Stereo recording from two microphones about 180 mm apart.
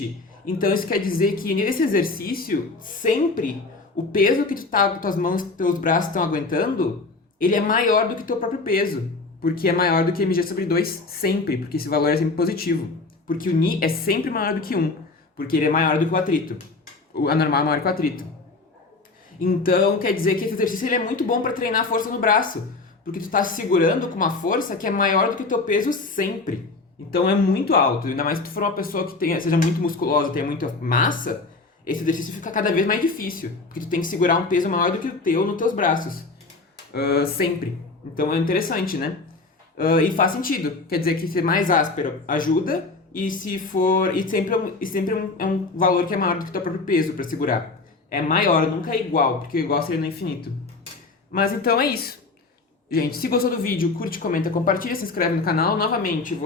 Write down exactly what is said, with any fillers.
Então isso quer dizer que nesse exercício, sempre, o peso que tu tá, tuas mãos, teus braços estão aguentando, ele é maior do que teu próprio peso. Porque é maior do que M G sobre dois sempre, porque esse valor é sempre positivo. Porque o Ni é sempre maior do que um, porque ele é maior do que o atrito. O anormal é maior que o atrito. Então quer dizer que esse exercício ele é muito bom para treinar a força no braço, porque tu tá segurando com uma força que é maior do que o teu peso sempre. Então é muito alto, ainda mais se tu for uma pessoa que tenha, seja muito musculosa, tenha muita massa, esse exercício fica cada vez mais difícil, porque tu tem que segurar um peso maior do que o teu nos teus braços, uh, sempre. Então é interessante, né? Uh, e faz sentido, quer dizer que ser mais áspero ajuda, e se for e sempre, e sempre é, um, é um valor que é maior do que o teu próprio peso para segurar. É maior, nunca é igual, porque o igual seria no infinito. Mas então é isso. Gente, se gostou do vídeo, curte, comenta, compartilha, se inscreve no canal. Novamente, vou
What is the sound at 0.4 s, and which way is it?
Speech, 50° left (ahead or behind).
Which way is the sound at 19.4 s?
55° left (ahead or behind).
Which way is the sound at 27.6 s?
55° left (ahead or behind).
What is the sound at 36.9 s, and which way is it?
Speech, 60° left (ahead or behind).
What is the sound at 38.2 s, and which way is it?
Speech, 55° left (ahead or behind).